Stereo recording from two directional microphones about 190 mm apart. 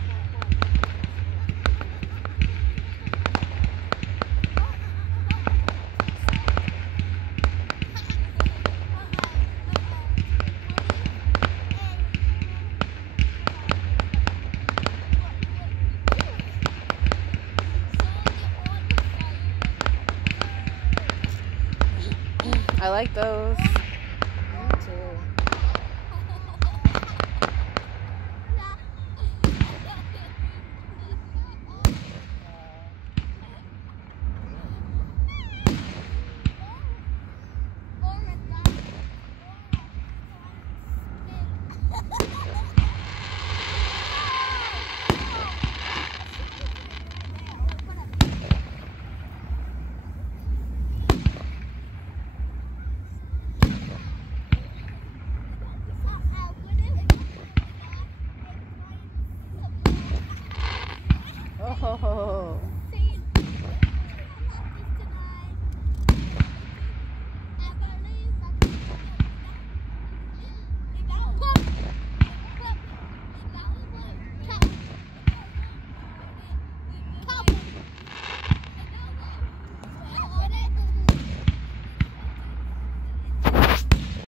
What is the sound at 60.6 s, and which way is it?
Fireworks, 5° right (ahead or behind).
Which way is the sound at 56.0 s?
30° left (ahead or behind).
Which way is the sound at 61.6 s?
10° right (ahead or behind).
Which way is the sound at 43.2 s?
5° right (ahead or behind).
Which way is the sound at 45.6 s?
Centre (ahead or behind).